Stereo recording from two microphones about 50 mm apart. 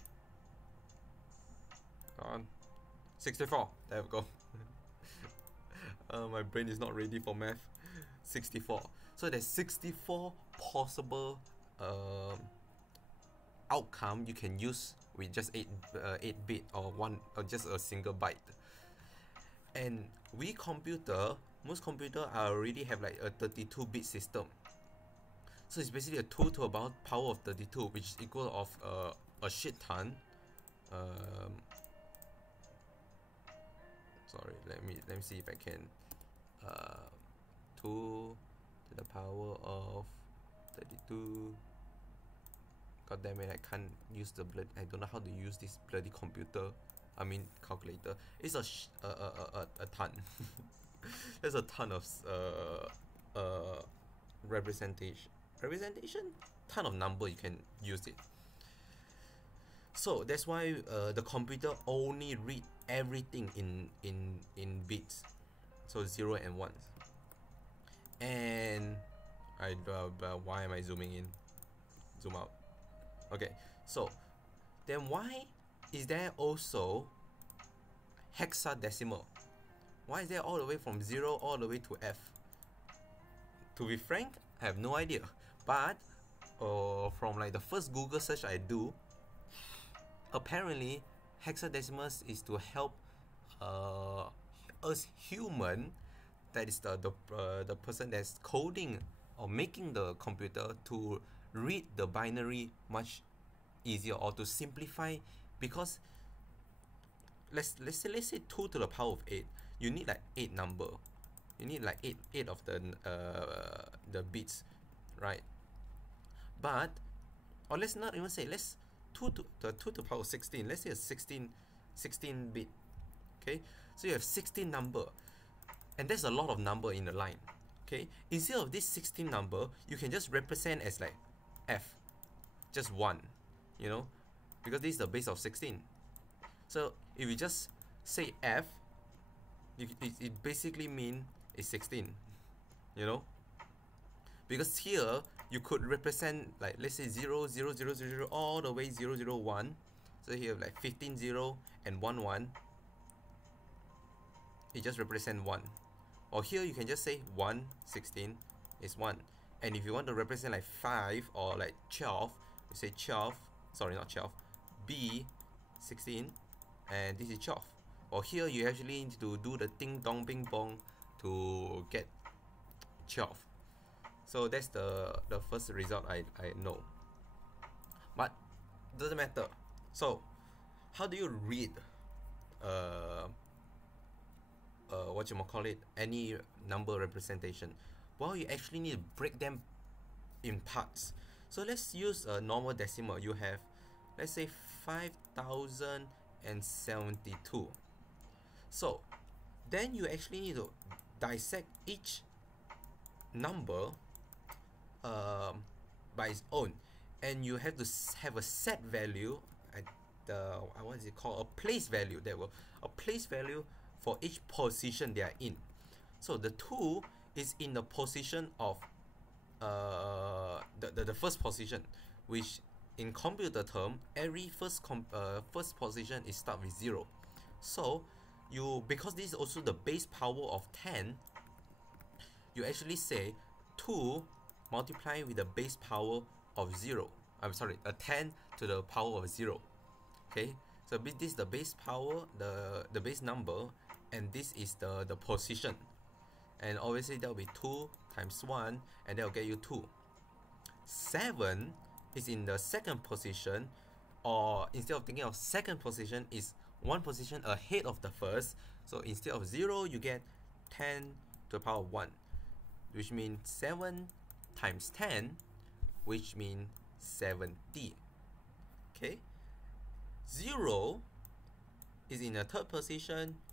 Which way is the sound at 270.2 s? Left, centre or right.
Centre.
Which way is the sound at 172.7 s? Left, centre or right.
Centre.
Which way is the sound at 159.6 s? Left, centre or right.
Centre.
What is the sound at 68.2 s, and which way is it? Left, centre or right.
Speech, centre.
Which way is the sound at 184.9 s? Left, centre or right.
Centre.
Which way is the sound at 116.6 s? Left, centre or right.
Centre.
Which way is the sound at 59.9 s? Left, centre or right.
Centre.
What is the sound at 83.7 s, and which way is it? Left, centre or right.
Speech, centre.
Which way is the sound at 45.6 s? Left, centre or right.
Centre.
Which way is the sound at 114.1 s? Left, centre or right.
Centre.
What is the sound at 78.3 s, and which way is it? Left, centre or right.
Speech, centre.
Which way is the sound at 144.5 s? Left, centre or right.
Centre.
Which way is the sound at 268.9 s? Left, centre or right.
Centre.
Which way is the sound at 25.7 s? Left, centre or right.
Centre.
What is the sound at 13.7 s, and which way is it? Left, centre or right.
Speech, centre.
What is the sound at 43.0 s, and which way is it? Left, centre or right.
Speech, centre.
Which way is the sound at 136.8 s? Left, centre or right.
Centre.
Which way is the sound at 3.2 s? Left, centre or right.
Centre.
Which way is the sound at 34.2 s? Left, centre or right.
Centre.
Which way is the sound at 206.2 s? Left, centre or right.
Centre.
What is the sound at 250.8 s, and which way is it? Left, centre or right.
Speech, centre.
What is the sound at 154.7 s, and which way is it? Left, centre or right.
Speech, centre.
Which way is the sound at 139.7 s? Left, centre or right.
Centre.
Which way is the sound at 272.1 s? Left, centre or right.
Centre.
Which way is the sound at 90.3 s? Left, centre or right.
Centre.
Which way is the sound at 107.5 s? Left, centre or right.
Centre.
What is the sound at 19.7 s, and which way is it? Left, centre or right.
Speech, centre.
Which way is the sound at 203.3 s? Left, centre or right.
Centre.